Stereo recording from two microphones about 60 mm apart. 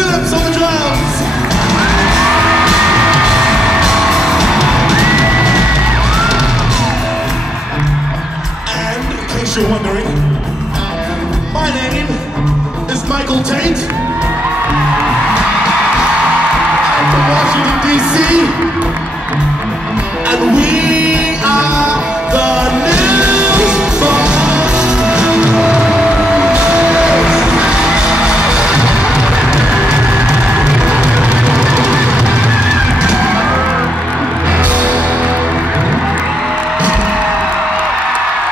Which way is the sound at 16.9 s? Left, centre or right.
Centre.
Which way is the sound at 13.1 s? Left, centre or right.
Centre.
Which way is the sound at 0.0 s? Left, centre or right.
Centre.